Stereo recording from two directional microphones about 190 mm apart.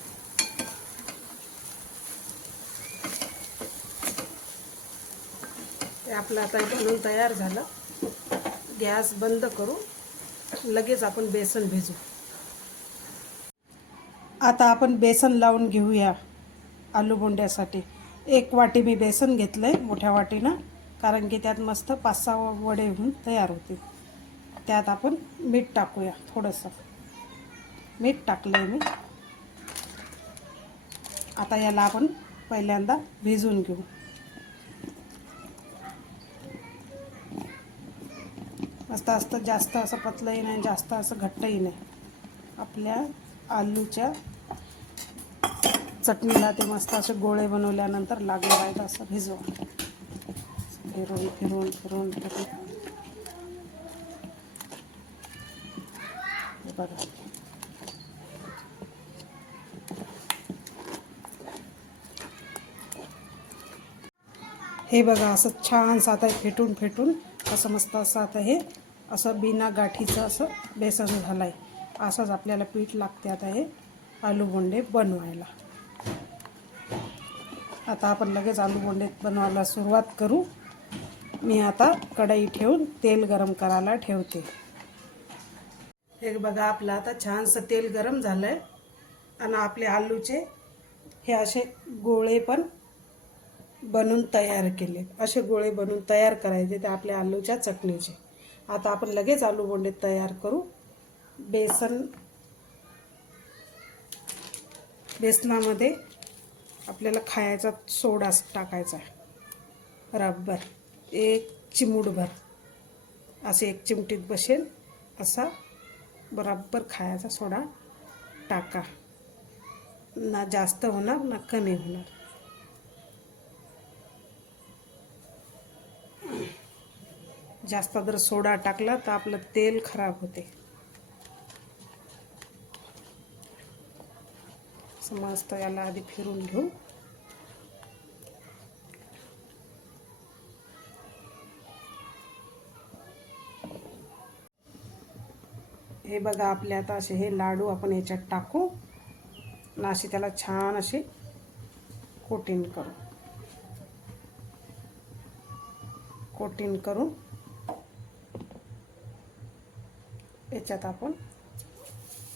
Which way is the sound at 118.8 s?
70° left (ahead or behind).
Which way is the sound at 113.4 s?
60° left (ahead or behind).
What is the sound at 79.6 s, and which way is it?
A woman's voice, 45° left (ahead or behind).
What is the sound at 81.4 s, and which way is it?
A woman's voice, 45° left (ahead or behind).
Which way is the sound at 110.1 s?
55° left (ahead or behind).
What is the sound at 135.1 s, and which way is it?
Speech, 45° left (ahead or behind).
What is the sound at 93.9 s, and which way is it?
A woman's voice, 35° left (ahead or behind).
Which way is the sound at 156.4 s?
20° left (ahead or behind).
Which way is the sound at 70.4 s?
50° left (ahead or behind).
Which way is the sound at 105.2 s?
55° left (ahead or behind).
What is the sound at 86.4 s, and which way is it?
A woman's voice, 60° left (ahead or behind).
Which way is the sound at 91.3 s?
30° left (ahead or behind).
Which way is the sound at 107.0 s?
60° left (ahead or behind).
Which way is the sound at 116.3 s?
60° left (ahead or behind).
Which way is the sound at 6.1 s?
65° left (ahead or behind).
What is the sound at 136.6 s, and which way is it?
A woman's voice, 55° left (ahead or behind).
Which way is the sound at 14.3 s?
40° left (ahead or behind).